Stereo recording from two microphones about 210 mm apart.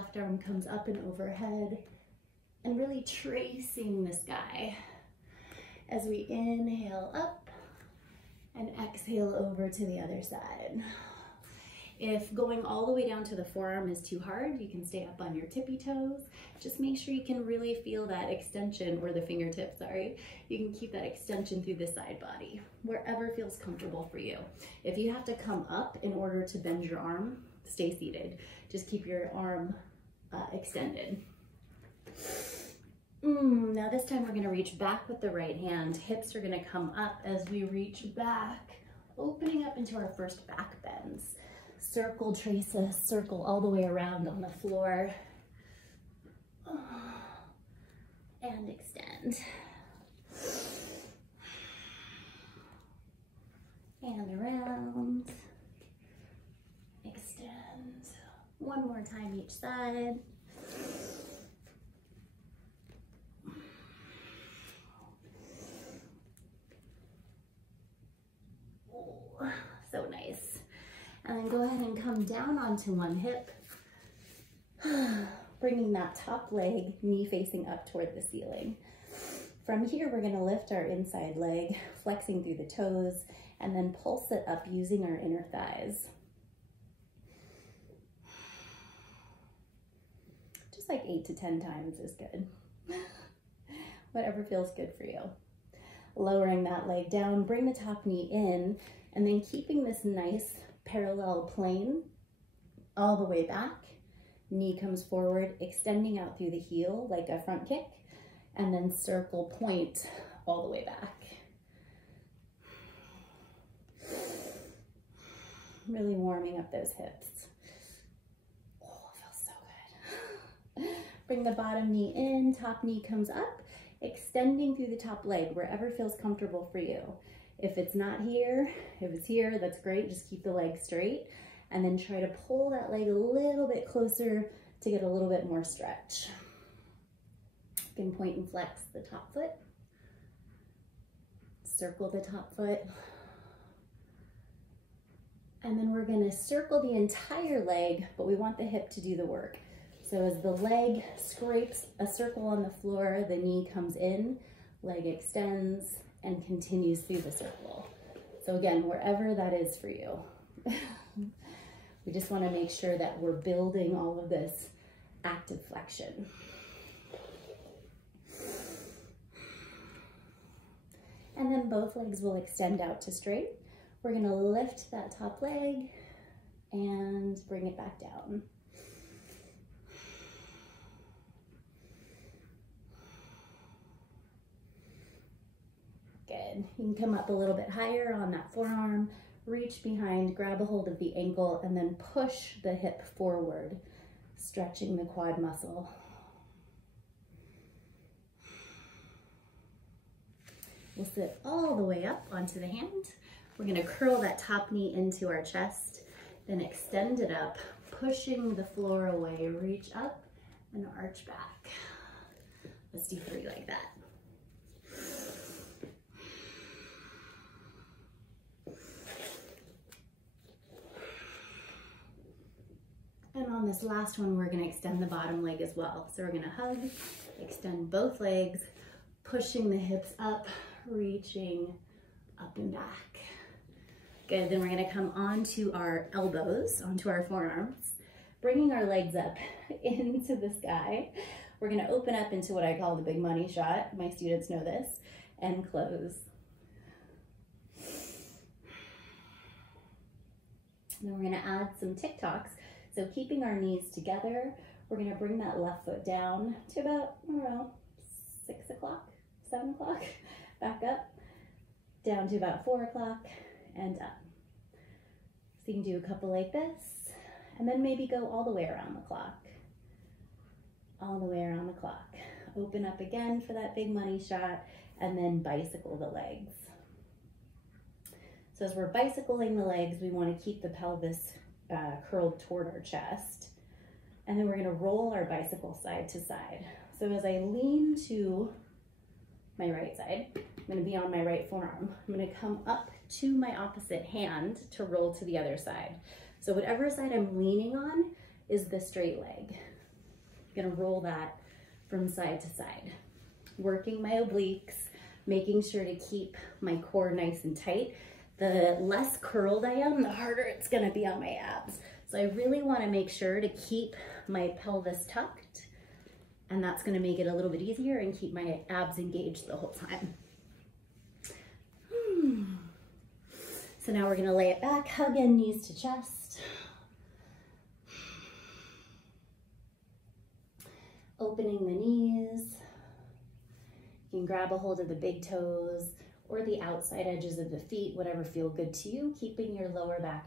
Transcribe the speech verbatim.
Left arm comes up and overhead, and really tracing the sky as we inhale up and exhale over to the other side. If going all the way down to the forearm is too hard, you can stay up on your tippy toes. Just make sure you can really feel that extension, or the fingertips, sorry. You can keep that extension through the side body, wherever feels comfortable for you. If you have to come up in order to bend your arm, stay seated. Just keep your arm uh, extended. Mm, now this time we're gonna reach back with the right hand. Hips are gonna come up as we reach back, opening up into our first back bends. Circle, trace a circle all the way around on the floor. And extend. And around. Extend. One more time each side. Oh, so nice. And then go ahead and come down onto one hip, bringing that top leg, knee facing up toward the ceiling. From here, we're gonna lift our inside leg, flexing through the toes, and then pulse it up using our inner thighs. Just like eight to ten times is good. Whatever feels good for you. Lowering that leg down, bring the top knee in, and then keeping this nice parallel plane all the way back. Knee comes forward, extending out through the heel like a front kick, and then circle point all the way back. Really warming up those hips. Oh, it feels so good. Bring the bottom knee in, top knee comes up, extending through the top leg, wherever feels comfortable for you. If it's not here, if it's here, that's great. Just keep the leg straight and then try to pull that leg a little bit closer to get a little bit more stretch. You can point and flex the top foot. Circle the top foot. And then we're gonna circle the entire leg, but we want the hip to do the work. So as the leg scrapes a circle on the floor, the knee comes in, leg extends, and continues through the circle. So again, wherever that is for you. We just want to make sure that we're building all of this active flexion. And then both legs will extend out to straight. We're going to lift that top leg and bring it back down. Good. You can come up a little bit higher on that forearm, reach behind, grab a hold of the ankle, and then push the hip forward, stretching the quad muscle. We'll sit all the way up onto the hand. We're gonna curl that top knee into our chest, then extend it up, pushing the floor away, reach up and arch back. Let's do three like that. And on this last one, we're gonna extend the bottom leg as well. So we're gonna hug, extend both legs, pushing the hips up, reaching up and back. Good, then we're gonna come onto our elbows, onto our forearms, bringing our legs up into the sky. We're gonna open up into what I call the big money shot. My students know this, and close. Then we're gonna add some tick-tocks. So keeping our knees together, we're gonna bring that left foot down to about, I don't know, six o'clock, seven o'clock, back up, down to about four o'clock, and up. So you can do a couple like this, and then maybe go all the way around the clock. All the way around the clock. Open up again for that big money shot, and then bicycle the legs. So as we're bicycling the legs, we want to keep the pelvis uh, curled toward our chest. And then we're going to roll our bicycle side to side. So as I lean to my right side, I'm going to be on my right forearm. I'm going to come up to my opposite hand to roll to the other side. So whatever side I'm leaning on is the straight leg. I'm going to roll that from side to side. Working my obliques, making sure to keep my core nice and tight. The less curled I am, the harder it's gonna be on my abs. So I really wanna make sure to keep my pelvis tucked, and that's gonna make it a little bit easier and keep my abs engaged the whole time. Hmm. So now we're gonna lay it back, hug in, knees to chest. Opening the knees. You can grab a hold of the big toes or the outside edges of the feet, whatever feel good to you, keeping your lower back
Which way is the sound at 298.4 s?
15° right (ahead or behind).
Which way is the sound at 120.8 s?
15° right (ahead or behind).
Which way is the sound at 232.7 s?
10° right (ahead or behind).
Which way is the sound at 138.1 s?
20° right (ahead or behind).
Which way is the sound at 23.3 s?
5° right (ahead or behind).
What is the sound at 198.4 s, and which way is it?
Gasp, 15° right (ahead or behind).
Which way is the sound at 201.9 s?
5° right (ahead or behind).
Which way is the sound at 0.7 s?
15° right (ahead or behind).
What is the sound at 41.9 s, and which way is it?
A woman's voice, 15° right (ahead or behind).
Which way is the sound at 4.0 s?
5° right (ahead or behind).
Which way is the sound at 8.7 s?
15° right (ahead or behind).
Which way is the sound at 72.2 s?
20° right (ahead or behind).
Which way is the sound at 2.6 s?
15° right (ahead or behind).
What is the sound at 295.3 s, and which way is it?
A woman's voice, 5° right (ahead or behind).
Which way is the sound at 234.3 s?
5° right (ahead or behind).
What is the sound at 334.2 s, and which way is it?
A woman's voice, centre (ahead or behind).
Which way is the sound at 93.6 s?
15° right (ahead or behind).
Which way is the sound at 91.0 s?
15° right (ahead or behind).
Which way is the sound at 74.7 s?
20° right (ahead or behind).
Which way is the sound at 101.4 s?
20° right (ahead or behind).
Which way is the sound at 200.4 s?
5° right (ahead or behind).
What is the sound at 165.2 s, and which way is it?
Speech, 15° right (ahead or behind).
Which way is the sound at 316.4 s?
Centre (ahead or behind).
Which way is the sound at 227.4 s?
10° right (ahead or behind).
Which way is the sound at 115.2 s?
15° right (ahead or behind).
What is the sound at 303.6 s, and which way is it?
A woman's voice, 5° right (ahead or behind).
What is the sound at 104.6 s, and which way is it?
A woman's voice, 15° right (ahead or behind).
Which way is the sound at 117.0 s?
10° right (ahead or behind).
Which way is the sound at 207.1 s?
10° right (ahead or behind).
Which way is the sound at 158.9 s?
15° right (ahead or behind).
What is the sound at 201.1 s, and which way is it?
A woman's voice, 20° right (ahead or behind).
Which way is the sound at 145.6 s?
20° right (ahead or behind).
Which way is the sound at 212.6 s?
10° right (ahead or behind).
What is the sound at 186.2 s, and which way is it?
A woman's voice, 15° right (ahead or behind).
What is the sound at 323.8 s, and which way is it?
A woman's voice, 5° right (ahead or behind).